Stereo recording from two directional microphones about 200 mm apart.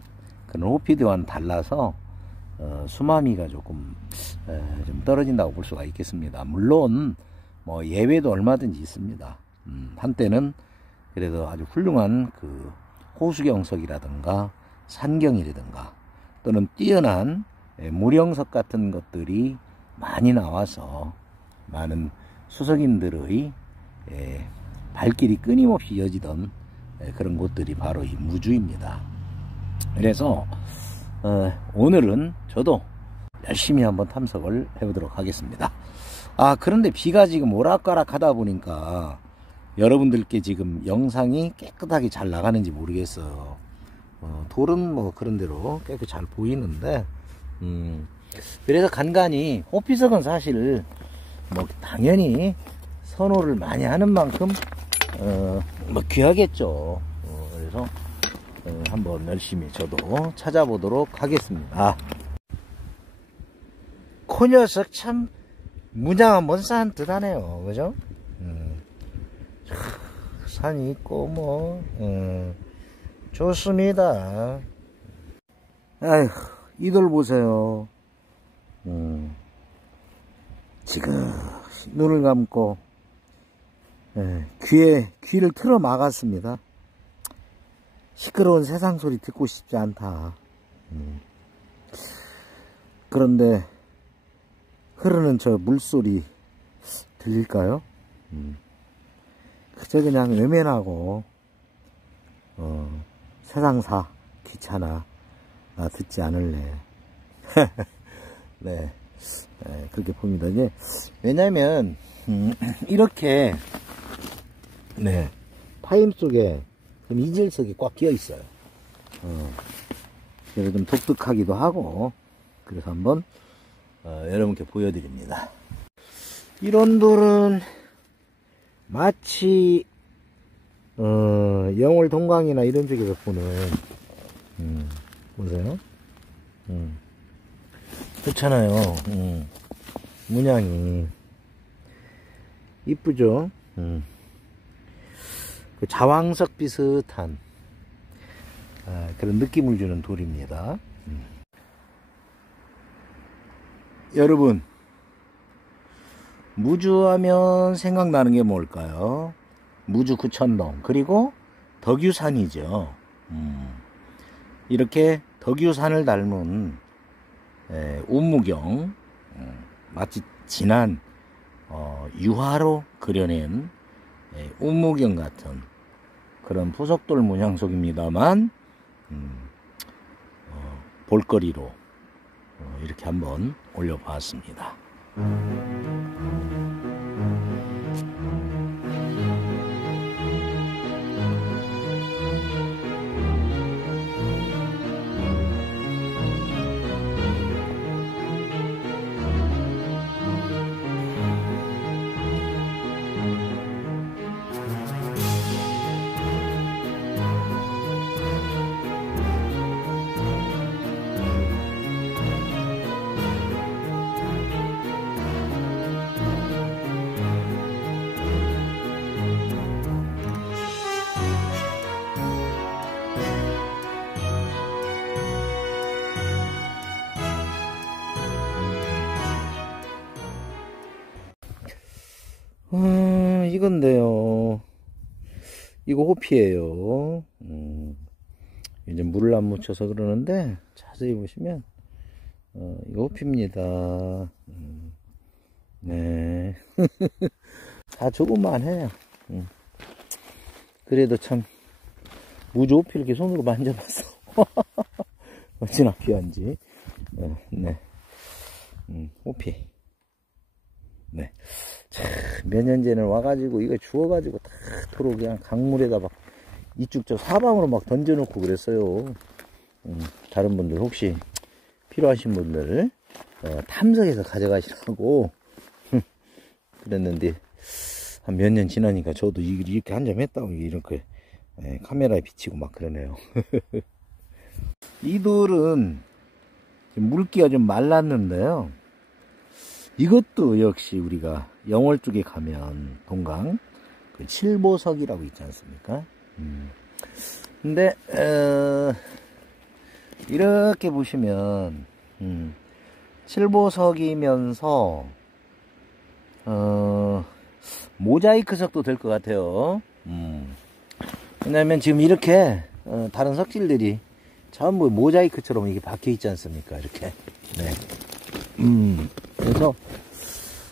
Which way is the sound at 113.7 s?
20° left (ahead or behind).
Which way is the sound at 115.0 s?
5° right (ahead or behind).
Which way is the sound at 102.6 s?
15° right (ahead or behind).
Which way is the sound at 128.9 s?
10° left (ahead or behind).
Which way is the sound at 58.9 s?
5° left (ahead or behind).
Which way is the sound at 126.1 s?
Centre (ahead or behind).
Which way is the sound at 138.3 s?
5° left (ahead or behind).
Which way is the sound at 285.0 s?
5° right (ahead or behind).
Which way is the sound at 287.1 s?
5° right (ahead or behind).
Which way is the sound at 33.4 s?
5° right (ahead or behind).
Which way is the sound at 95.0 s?
15° right (ahead or behind).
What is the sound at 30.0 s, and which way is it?
Speech, 5° left (ahead or behind).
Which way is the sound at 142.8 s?
5° right (ahead or behind).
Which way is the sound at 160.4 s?
5° right (ahead or behind).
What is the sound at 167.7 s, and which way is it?
Speech, centre (ahead or behind).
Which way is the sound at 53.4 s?
5° right (ahead or behind).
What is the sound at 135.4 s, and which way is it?
Speech, 5° left (ahead or behind).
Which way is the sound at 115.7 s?
15° right (ahead or behind).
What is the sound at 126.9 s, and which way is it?
Speech, 5° left (ahead or behind).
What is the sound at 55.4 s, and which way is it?
Speech, 15° left (ahead or behind).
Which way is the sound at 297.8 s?
10° right (ahead or behind).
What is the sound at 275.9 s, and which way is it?
Speech, 5° right (ahead or behind).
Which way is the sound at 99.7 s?
15° right (ahead or behind).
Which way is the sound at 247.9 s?
15° left (ahead or behind).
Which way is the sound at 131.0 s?
10° left (ahead or behind).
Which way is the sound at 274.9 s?
20° right (ahead or behind).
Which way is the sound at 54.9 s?
15° left (ahead or behind).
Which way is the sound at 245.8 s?
Centre (ahead or behind).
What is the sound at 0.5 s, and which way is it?
Speech, centre (ahead or behind).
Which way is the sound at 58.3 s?
25° left (ahead or behind).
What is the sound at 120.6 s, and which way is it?
Speech, centre (ahead or behind).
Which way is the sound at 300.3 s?
5° right (ahead or behind).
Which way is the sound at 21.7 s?
10° right (ahead or behind).